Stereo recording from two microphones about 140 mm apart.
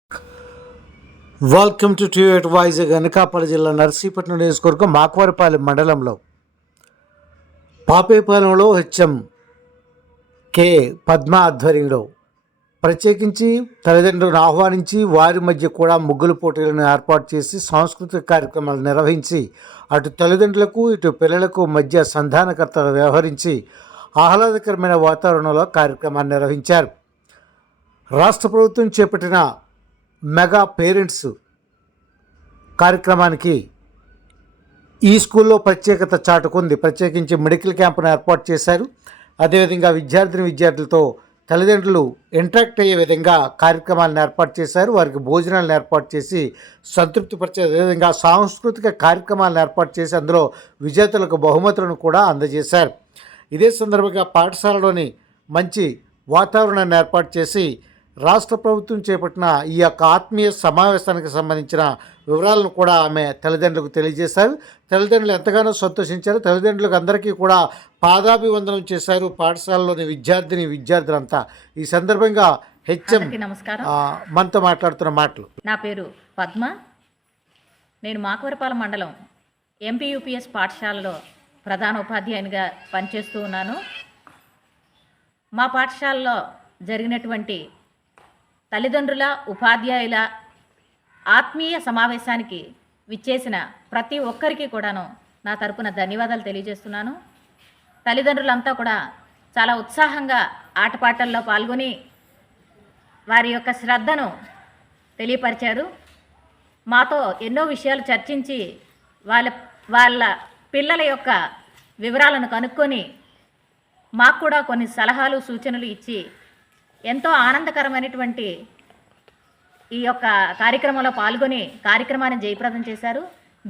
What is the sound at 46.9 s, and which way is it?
Speech, 45° right (ahead or behind).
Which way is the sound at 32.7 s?
30° right (ahead or behind).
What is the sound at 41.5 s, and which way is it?
Speech, 30° right (ahead or behind).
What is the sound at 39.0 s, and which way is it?
Speech, 50° right (ahead or behind).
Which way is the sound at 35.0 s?
40° right (ahead or behind).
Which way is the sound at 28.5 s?
30° right (ahead or behind).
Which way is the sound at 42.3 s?
40° right (ahead or behind).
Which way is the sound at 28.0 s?
45° right (ahead or behind).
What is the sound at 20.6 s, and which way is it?
Speech, 30° right (ahead or behind).